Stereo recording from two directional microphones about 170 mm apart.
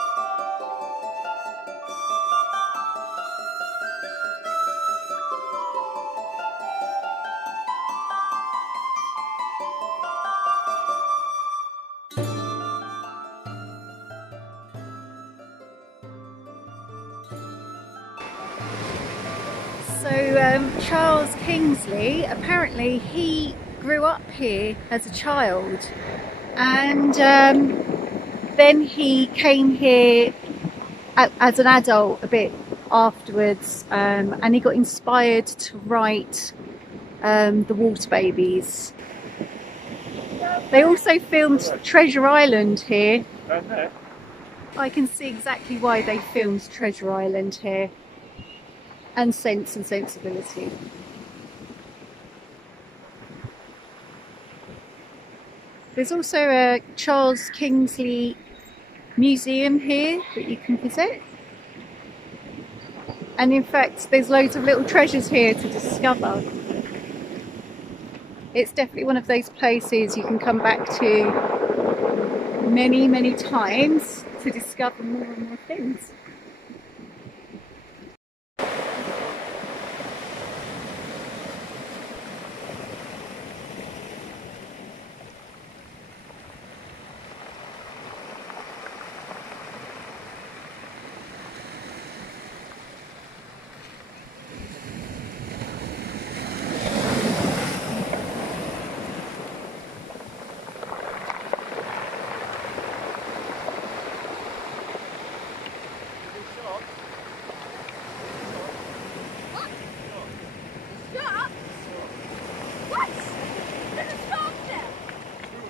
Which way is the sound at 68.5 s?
Centre (ahead or behind).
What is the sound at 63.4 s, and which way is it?
Speech, centre (ahead or behind).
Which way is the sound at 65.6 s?
40° right (ahead or behind).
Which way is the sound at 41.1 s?
Centre (ahead or behind).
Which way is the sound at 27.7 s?
60° left (ahead or behind).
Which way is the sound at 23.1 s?
5° left (ahead or behind).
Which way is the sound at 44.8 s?
Centre (ahead or behind).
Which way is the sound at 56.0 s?
Centre (ahead or behind).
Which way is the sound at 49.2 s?
Centre (ahead or behind).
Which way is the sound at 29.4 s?
Centre (ahead or behind).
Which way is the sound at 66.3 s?
50° right (ahead or behind).